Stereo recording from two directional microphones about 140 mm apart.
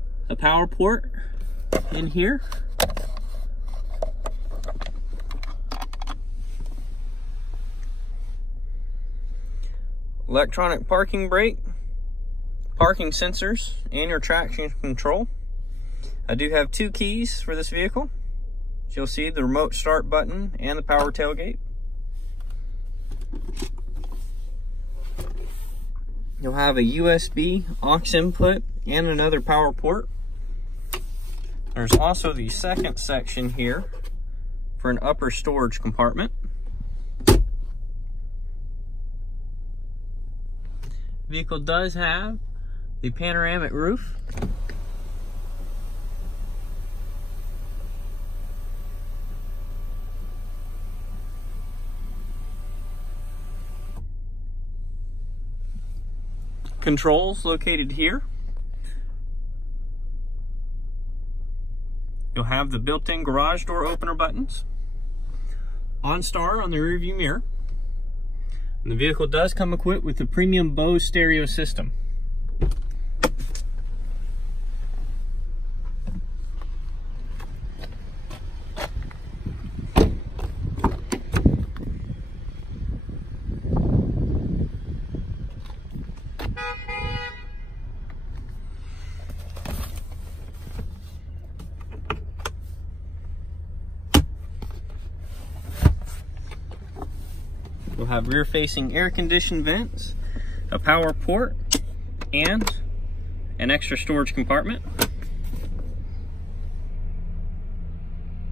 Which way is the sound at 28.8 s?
25° right (ahead or behind).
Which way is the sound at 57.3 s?
25° right (ahead or behind).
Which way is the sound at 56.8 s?
45° right (ahead or behind).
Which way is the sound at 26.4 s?
25° right (ahead or behind).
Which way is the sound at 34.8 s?
15° right (ahead or behind).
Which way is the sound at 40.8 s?
50° right (ahead or behind).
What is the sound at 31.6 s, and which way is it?
Speech, 15° right (ahead or behind).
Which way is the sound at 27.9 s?
50° right (ahead or behind).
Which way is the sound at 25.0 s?
35° left (ahead or behind).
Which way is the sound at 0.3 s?
45° right (ahead or behind).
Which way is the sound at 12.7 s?
40° right (ahead or behind).